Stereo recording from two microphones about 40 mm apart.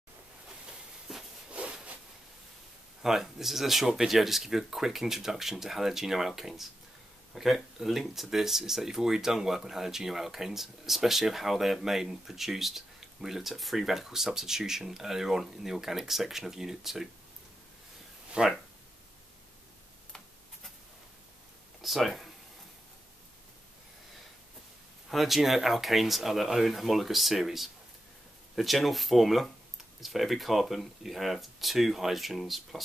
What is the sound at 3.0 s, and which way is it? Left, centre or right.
Speech, centre.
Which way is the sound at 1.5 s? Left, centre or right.
Right.